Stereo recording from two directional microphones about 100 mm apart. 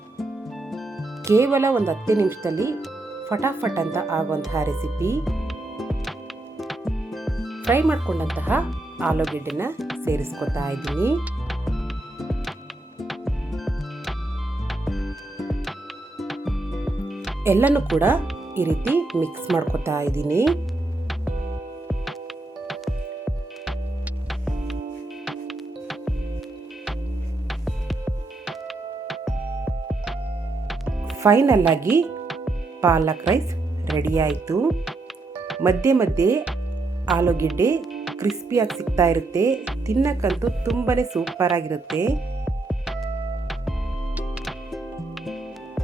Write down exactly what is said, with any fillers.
ಕೇವಲ ಒಂದು ಹತ್ತು ನಿಮಿಷದಲ್ಲಿ ಫಟಾಫಟ್ ಅಂತ ಆಗುವಂತಹ ರೆಸಿಪಿ. ಫ್ರೈ ಮಾಡಿಕೊಂಡಂತಹ ಆಲೂಗೆಡ್ಡೆನ ಸೇರಿಸ್ಕೊತಾ ಇದ್ದೀನಿ. ಎಲ್ಲನೂ ಕೂಡ ಈ ರೀತಿ ಮಿಕ್ಸ್ ಮಾಡ್ಕೊತಾ ಇದ್ದೀನಿ. ಫೈನಲ್ ಆಗಿ ಪಾಲಕ್ ರೈಸ್ ರೆಡಿ ಆಯಿತು. ಮಧ್ಯೆ ಮಧ್ಯೆ ಆಲೂಗೆಡ್ಡೆ ಕ್ರಿಸ್ಪಿಯಾಗಿ ಸಿಗ್ತಾ ಇರುತ್ತೆ. ತಿನ್ನಕ್ಕಂತೂ ತುಂಬಾ ಸೂಪರ್ ಆಗಿರುತ್ತೆ.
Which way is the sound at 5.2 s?
Centre (ahead or behind).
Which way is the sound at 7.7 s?
20° right (ahead or behind).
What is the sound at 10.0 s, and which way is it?
Speech, 25° right (ahead or behind).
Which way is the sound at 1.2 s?
30° right (ahead or behind).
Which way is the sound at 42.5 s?
5° right (ahead or behind).